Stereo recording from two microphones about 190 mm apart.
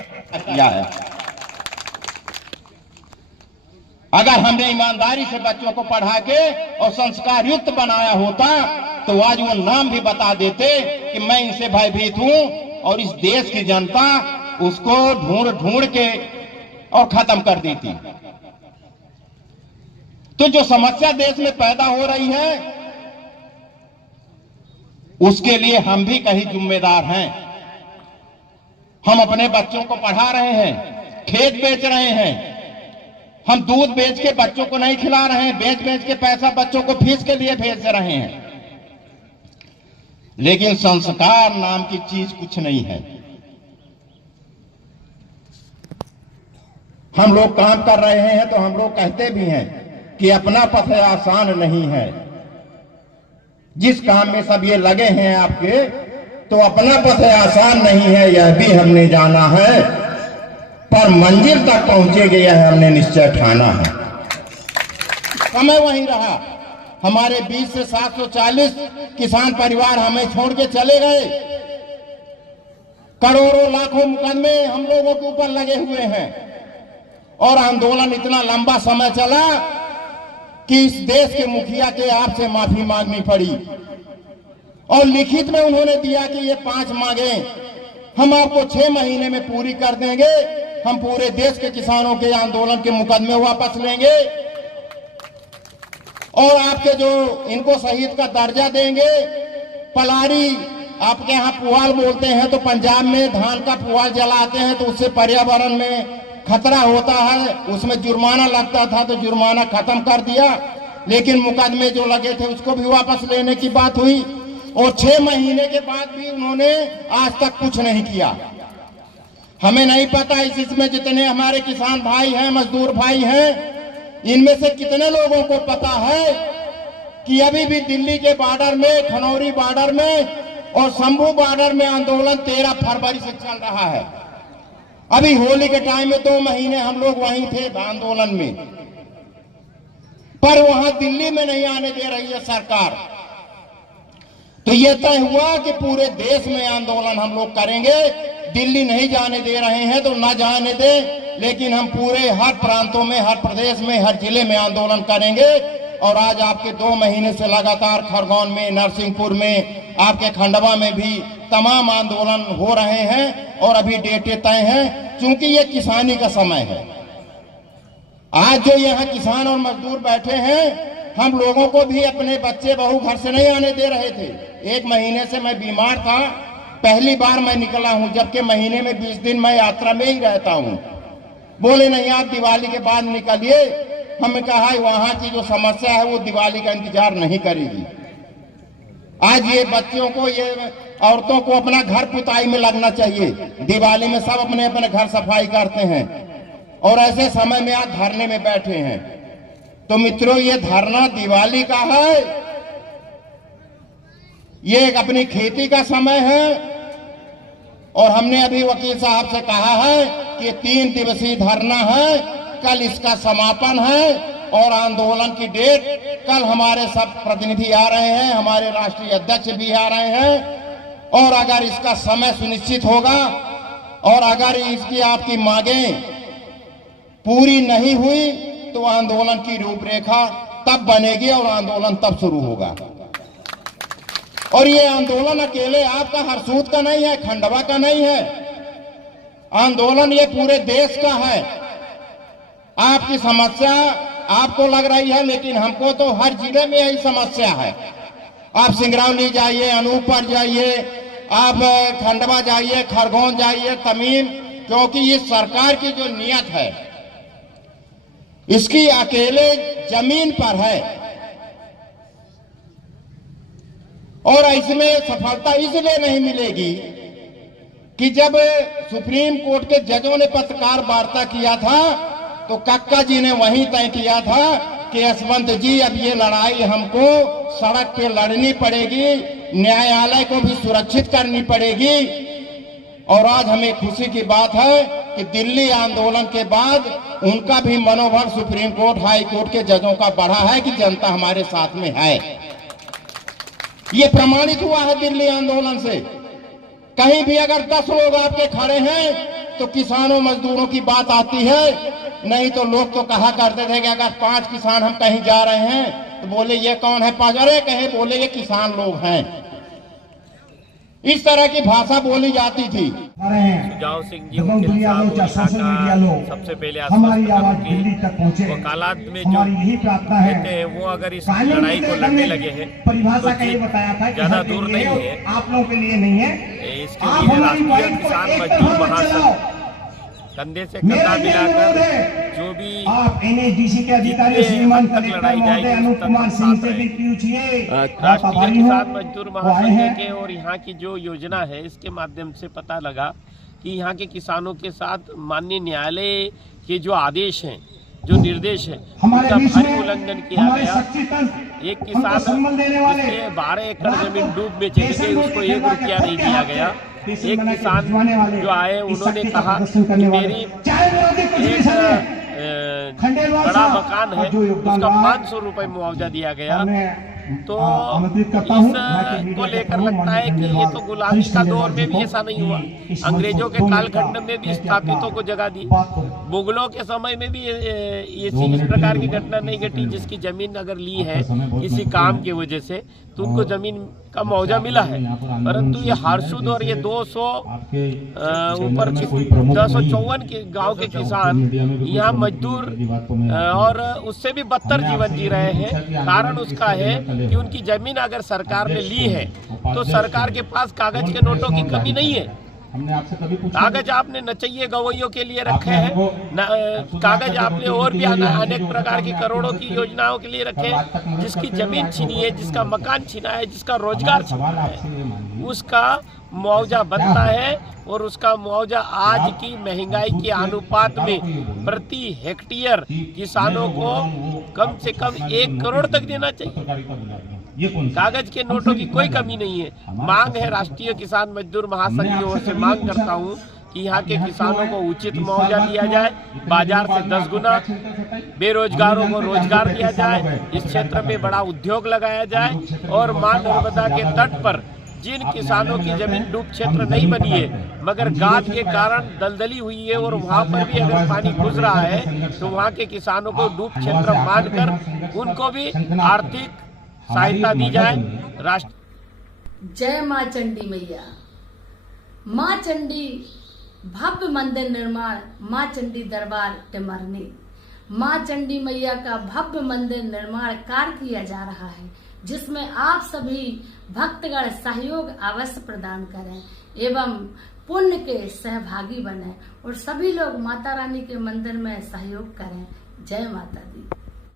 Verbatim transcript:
किया है। अगर हमने ईमानदारी से बच्चों को पढ़ा के और संस्कार युक्त बनाया होता तो आज वो नाम भी बता देते कि मैं इनसे भयभीत हूं और इस देश की जनता उसको ढूंढ ढूंढ के और खत्म कर देती। तो जो समस्या देश में पैदा हो रही है उसके लिए हम भी कहीं जिम्मेदार हैं। हम अपने बच्चों को पढ़ा रहे हैं, खेत बेच रहे हैं, हम दूध बेच के बच्चों को नहीं खिला रहे हैं, बेच बेच के पैसा बच्चों को फीस के लिए भेज रहे हैं, लेकिन संस्कार नाम की चीज कुछ नहीं है। हम लोग काम कर रहे हैं तो हम लोग कहते भी हैं कि अपना पथ आसान नहीं है। जिस काम में सब ये लगे हैं आपके, तो अपना पथ आसान नहीं है, यह भी हमने जाना है, पर मंजिल तक पहुंचेंगे यह हमने निश्चय ठाना है। समय वहीं रहा, हमारे बीस से सात सौ चालीस किसान परिवार हमें छोड़ के चले गए। करोड़ों लाखों मुकदमे हम लोगों के ऊपर लगे हुए हैं और आंदोलन इतना लंबा समय चला कि इस देश के मुखिया के आपसे माफी मांगनी पड़ी और लिखित में उन्होंने दिया कि ये पांच मांगे हम आपको छह महीने में पूरी कर देंगे, हम पूरे देश के किसानों के आंदोलन के मुकदमे वापस लेंगे और आपके जो इनको शहीद का दर्जा देंगे। पलारी आपके यहाँ पुआल बोलते हैं, तो पंजाब में धान का पुआल जलाते हैं तो उससे पर्यावरण में खतरा होता है, उसमें जुर्माना लगता था, तो जुर्माना खत्म कर दिया, लेकिन मुकदमे जो लगे थे उसको भी वापस लेने की बात हुई और छह महीने के बाद भी उन्होंने आज तक कुछ नहीं किया। हमें नहीं पता इस इसमें जितने हमारे किसान भाई हैं, मजदूर भाई हैं, इनमें से कितने लोगों को पता है कि अभी भी दिल्ली के बॉर्डर में, खनौरी बॉर्डर में और शंभू बॉर्डर में आंदोलन तेरह फरवरी से चल रहा है। अभी होली के टाइम में दो महीने हम लोग वहीं थे आंदोलन में, पर वहां दिल्ली में नहीं आने दे रही है सरकार। तो यह तय हुआ कि पूरे देश में आंदोलन हम लोग करेंगे, दिल्ली नहीं जाने दे रहे हैं तो ना जाने दे, लेकिन हम पूरे हर प्रांतों में, हर प्रदेश में, हर जिले में आंदोलन करेंगे। और आज आपके दो महीने से लगातार खरगोन में, नरसिंहपुर में, आपके खंडवा में भी तमाम आंदोलन हो रहे हैं और अभी डेटें तय हैं, क्योंकि ये किसानी का समय है। आज जो यहाँ किसान और मजदूर बैठे हैं, हम लोगों को भी अपने बच्चे बहू घर से नहीं आने दे रहे थे। एक महीने से मैं बीमार था, पहली बार मैं निकला हूं, जबकि महीने में बीस दिन मैं यात्रा में ही रहता हूं। बोले नहीं आप दिवाली के बाद निकलिए। हमने कहा वहां की जो समस्या है वो दिवाली का इंतजार नहीं करेगी। आज ये बच्चों को, ये औरतों को अपना घर पुताई में लगना चाहिए। दिवाली में सब अपने अपने घर सफाई करते हैं और ऐसे समय में आप धरने में बैठे हैं। तो मित्रों, ये धरना दिवाली का है, ये एक अपनी खेती का समय है और हमने अभी वकील साहब से कहा है कि तीन दिवसीय धरना है, कल इसका समापन है और आंदोलन की डेट कल हमारे सब प्रतिनिधि आ रहे हैं, हमारे राष्ट्रीय अध्यक्ष भी आ रहे हैं और अगर इसका समय सुनिश्चित होगा और अगर इसकी आपकी मांगें पूरी नहीं हुई तो आंदोलन की रूपरेखा तब बनेगी और आंदोलन तब शुरू होगा। और ये आंदोलन अकेले आपका हरसूद का नहीं है, खंडवा का नहीं है, आंदोलन ये पूरे देश का है। आपकी समस्या आपको लग रही है, लेकिन हमको तो हर जिले में यही समस्या है। आप सिंगरौली जाइए, अनूपपुर जाइए, आप खंडवा जाइए, खरगोन जाइए, तमीम, क्योंकि ये सरकार की जो नियत है इसकी अकेले जमीन पर है और इसमें सफलता इसलिए नहीं मिलेगी कि जब सुप्रीम कोर्ट के जजों ने पत्रकार वार्ता किया था तो कक्का जी ने वहीं तय किया था कि यशवंत जी अब ये लड़ाई हमको सड़क पे लड़नी पड़ेगी, न्यायालय को भी सुरक्षित करनी पड़ेगी। और आज हमें खुशी की बात है कि दिल्ली आंदोलन के बाद उनका भी मनोबल सुप्रीम कोर्ट हाई कोर्ट के जजों का बढ़ा है कि जनता हमारे साथ में है। ये प्रमाणित हुआ है दिल्ली आंदोलन से। कहीं भी अगर दस लोग आपके खड़े हैं तो किसानों मजदूरों की बात आती है, नहीं तो लोग तो कहा करते थे कि अगर पांच किसान हम कहीं जा रहे हैं तो बोले ये कौन है पांच, अरे कहे बोले ये किसान लोग हैं। इस तरह की भाषा बोली जाती थी। सुजाव सिंह जी उनके साथ सबसे पहले वकालत में जो कहते हैं वो अगर इस लड़ाई को लड़ने लगे हैं तो ज्यादा दूर नहीं है। आप लोगों के लिए नहीं है, इसके लिए राष्ट्रीय किसान मजदूर महासंघ कंधे से कंधा मिलाकर जो भी आप एनएचडीसी के अधिकारी श्रीमान लड़ाई जाएगी अनुकुमार सिंह से भी पूछिए। राष्ट्रीय किसान मजदूर महासंघ के और यहाँ की जो योजना है इसके माध्यम से पता लगा कि यहाँ के किसानों के साथ माननीय न्यायालय के जो आदेश हैं, जो निर्देश है, उनका भारी उल्लंघन किया गया। एक किसान जिसके बारह एकड़ जमीन डूब में चली गई उसको एक रुपया नहीं दिया गया। एक किसान जो आए उन्होंने कहा कि मेरी एक बड़ा मकान है उसका पाँच सौ रुपये मुआवजा दिया गया। तो इसको लेकर लगता है कि ये तो गुलामी का दौर में भी ऐसा नहीं हुआ, अंग्रेजों के कालखंड में भी स्थापितों को जगह दी, मुगलों के समय में भी ये इस प्रकार की घटना नहीं घटी। जिसकी जमीन अगर ली है किसी काम की वजह से तो उनको जमीन का मुआवजा मिला है। परंतु ये हरसुद और ये दो सौ ऊपर दो सौ चौवन के गाँव के किसान यहाँ मजदूर और उससे भी बदतर जीवन जी रहे हैं। कारण उसका है कि उनकी जमीन अगर सरकार ने ली है तो सरकार के पास कागज के नोटों की कमी नहीं है। कागज आपने नचैये गवैयों के लिए रखे हैं, कागज आपने और भी अनेक प्रकार की करोड़ों की योजनाओं के लिए रखे हैं। जिसकी जमीन छीनी है, जिसका मकान छीना है, जिसका रोजगार छीना है, उसका मुआवजा बनता है। और उसका मुआवजा आज की महंगाई के अनुपात में प्रति हेक्टेयर किसानों को कम से कम एक करोड़ तक देना चाहिए। कागज के नोटों की कोई कमी नहीं है। मांग है राष्ट्रीय किसान मजदूर महासंघ की ओर से मांग करता हूँ कि यहाँ के किसानों को उचित मुआवजा दिया जाए, बाजार से दस गुना, बेरोजगारों को रोजगार दिया जाए, इस क्षेत्र में बड़ा उद्योग लगाया जाए और मां नर्मदा के तट पर जिन किसानों की जमीन डूब क्षेत्र नहीं बनी है मगर गाद के कारण दलदली हुई है और वहाँ पर भी अगर पानी घुस रहा है तो वहाँ के किसानों को डूब क्षेत्र मानकर उनको भी आर्थिक सहायता दी जाए। राष्ट्र जय माँ चंडी मैया। माँ चंडी भव्य मंदिर निर्माण, माँ चंडी दरबार टिमरनी। माँ चंडी मैया का भव्य मंदिर निर्माण कार्य किया जा रहा है जिसमें आप सभी भक्तगण सहयोग अवश्य प्रदान करें एवं पुण्य के सहभागी बने और सभी लोग माता रानी के मंदिर में सहयोग करें। जय माता दी।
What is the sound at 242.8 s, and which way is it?
A man's voice, 45° left (ahead or behind).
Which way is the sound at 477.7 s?
20° right (ahead or behind).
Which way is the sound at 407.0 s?
5° left (ahead or behind).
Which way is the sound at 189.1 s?
40° left (ahead or behind).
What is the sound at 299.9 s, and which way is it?
A man's voice, 45° left (ahead or behind).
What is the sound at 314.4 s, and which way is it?
A man's voice, 60° right (ahead or behind).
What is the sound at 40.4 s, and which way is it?
A man's voice, 45° left (ahead or behind).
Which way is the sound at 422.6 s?
Centre (ahead or behind).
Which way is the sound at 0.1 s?
55° left (ahead or behind).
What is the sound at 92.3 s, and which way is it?
A man's voice, 45° left (ahead or behind).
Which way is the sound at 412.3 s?
5° left (ahead or behind).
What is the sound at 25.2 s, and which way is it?
A man's voice, 45° left (ahead or behind).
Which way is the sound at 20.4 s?
45° left (ahead or behind).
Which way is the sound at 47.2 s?
45° left (ahead or behind).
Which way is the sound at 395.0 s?
5° left (ahead or behind).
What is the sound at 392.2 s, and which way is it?
A man's voice, 5° left (ahead or behind).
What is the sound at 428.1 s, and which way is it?
A man's voice, 30° left (ahead or behind).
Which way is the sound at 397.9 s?
5° left (ahead or behind).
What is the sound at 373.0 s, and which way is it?
A man's voice, 5° left (ahead or behind).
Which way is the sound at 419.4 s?
30° left (ahead or behind).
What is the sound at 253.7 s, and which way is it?
A man's voice, 45° left (ahead or behind).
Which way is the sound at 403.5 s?
Centre (ahead or behind).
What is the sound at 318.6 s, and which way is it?
A man's voice, 5° left (ahead or behind).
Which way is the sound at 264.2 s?
45° left (ahead or behind).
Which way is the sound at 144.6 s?
45° left (ahead or behind).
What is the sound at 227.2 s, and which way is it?
A man's voice, 45° left (ahead or behind).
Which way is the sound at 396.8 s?
30° left (ahead or behind).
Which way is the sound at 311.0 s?
45° left (ahead or behind).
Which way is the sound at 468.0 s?
20° right (ahead or behind).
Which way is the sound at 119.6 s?
45° left (ahead or behind).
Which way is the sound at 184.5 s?
45° left (ahead or behind).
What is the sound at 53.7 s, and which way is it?
A man's voice, 45° left (ahead or behind).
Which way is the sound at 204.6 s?
40° left (ahead or behind).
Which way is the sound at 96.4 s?
45° left (ahead or behind).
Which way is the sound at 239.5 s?
40° left (ahead or behind).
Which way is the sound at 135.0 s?
45° left (ahead or behind).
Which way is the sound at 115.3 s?
45° left (ahead or behind).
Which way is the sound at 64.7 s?
65° right (ahead or behind).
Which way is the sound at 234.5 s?
45° left (ahead or behind).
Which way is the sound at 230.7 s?
45° left (ahead or behind).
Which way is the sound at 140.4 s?
40° left (ahead or behind).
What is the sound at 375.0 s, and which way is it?
A man's voice, 5° left (ahead or behind).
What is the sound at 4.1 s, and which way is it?
A man's voice, 45° left (ahead or behind).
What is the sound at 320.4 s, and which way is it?
A man's voice, centre (ahead or behind).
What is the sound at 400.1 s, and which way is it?
Speech, 30° left (ahead or behind).